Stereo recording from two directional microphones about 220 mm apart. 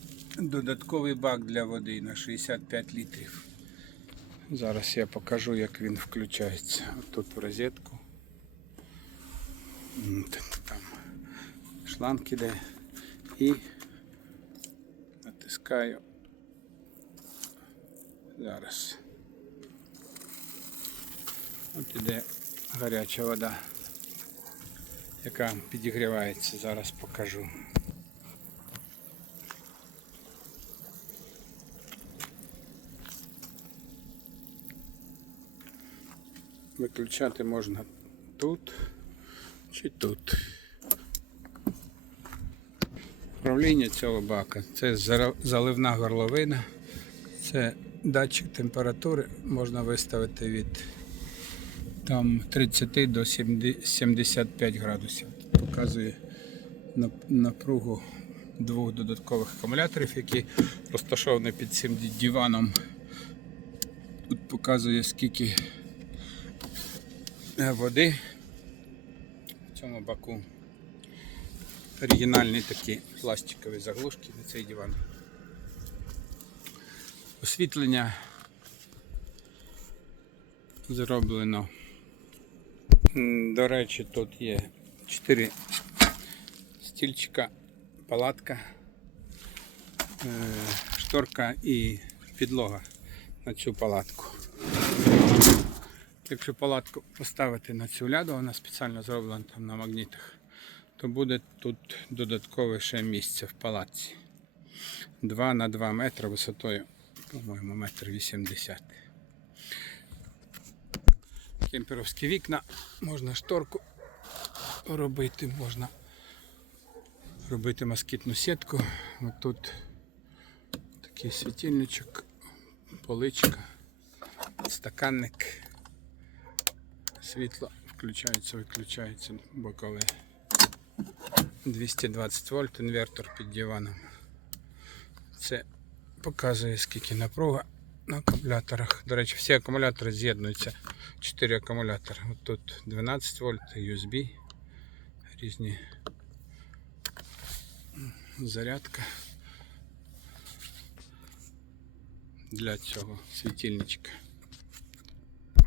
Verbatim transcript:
додатковий бак для води на шістдесят п'ять літрів. Зараз я покажу, як він включається. Тут в розетку. Там шланг іде. І натискаю. Зараз. От іде гаряча вода, яка підігрівається. Зараз покажу. Виключати можна тут чи тут. Управління цього бака. Це заливна горловина. Це датчик температури. Можна виставити від там тридцять до сімдесят п'ять градусів. Показує напругу двох додаткових акумуляторів, які розташовані під цим диваном. Тут показує, скільки води в цьому баку. Оригінальні такі пластикові заглушки на цей диван. Освітлення зроблено. До речі, тут є чотири стільчика, палатка, шторка і підлога на цю палатку. Якщо палатку поставити на цю ляду, вона спеціально зроблена там на магнітах, то буде тут додаткове ще місце в палатці. два на два метри висотою, по-моєму, метр вісімдесят. Кемперовські вікна, можна шторку робити, можна робити москітну сітку. Ось тут такий світильничок, поличка, стаканник, світло включається, виключається бокове. двісті двадцять вольт, інвертор під диваном. Це показує, скільки напруга на акумуляторах. До речі, всі акумулятори з'єднуються. чотири акумулятори. От тут дванадцять вольт, ю ес бі, різні зарядка для цього світильничка.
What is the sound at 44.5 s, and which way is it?
Speech, 5° left (ahead or behind).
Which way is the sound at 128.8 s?
25° left (ahead or behind).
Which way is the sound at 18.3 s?
25° right (ahead or behind).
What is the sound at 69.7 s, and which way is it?
Speech, 15° left (ahead or behind).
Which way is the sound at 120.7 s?
15° left (ahead or behind).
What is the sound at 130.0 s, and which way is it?
Typing, 60° left (ahead or behind).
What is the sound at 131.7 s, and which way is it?
Speech, 15° left (ahead or behind).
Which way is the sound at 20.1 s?
10° left (ahead or behind).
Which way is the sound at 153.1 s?
15° left (ahead or behind).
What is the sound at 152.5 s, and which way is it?
Speech, centre (ahead or behind).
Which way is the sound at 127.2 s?
20° left (ahead or behind).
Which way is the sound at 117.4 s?
30° left (ahead or behind).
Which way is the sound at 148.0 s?
15° left (ahead or behind).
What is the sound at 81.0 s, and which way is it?
Speech, 5° left (ahead or behind).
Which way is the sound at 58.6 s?
15° left (ahead or behind).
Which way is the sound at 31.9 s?
5° left (ahead or behind).